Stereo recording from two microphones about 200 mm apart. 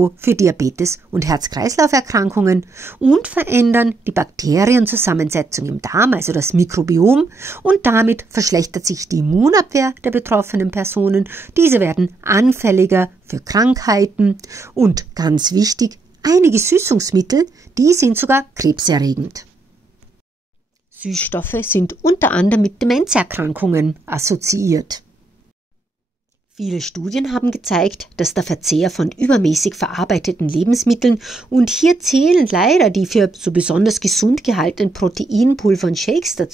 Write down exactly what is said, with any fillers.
für Diabetes und Herz-Kreislauf-Erkrankungen und verändern die Bakterienzusammensetzung im Darm, also das Mikrobiom, und damit verschlechtert sich die Immunabwehr der betroffenen Personen. Diese werden anfälliger für Krankheiten und ganz wichtig, einige Süßungsmittel, die sind sogar krebserregend. Süßstoffe sind unter anderem mit Demenzerkrankungen assoziiert. Viele Studien haben gezeigt, dass der Verzehr von übermäßig verarbeiteten Lebensmitteln, und hier zählen leider die für so besonders gesund gehaltenen Proteinpulver und Shakes dazu,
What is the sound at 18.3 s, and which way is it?
A woman's voice, 15° right (ahead or behind).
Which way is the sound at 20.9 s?
5° right (ahead or behind).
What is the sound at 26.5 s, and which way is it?
Speech, centre (ahead or behind).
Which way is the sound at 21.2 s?
10° left (ahead or behind).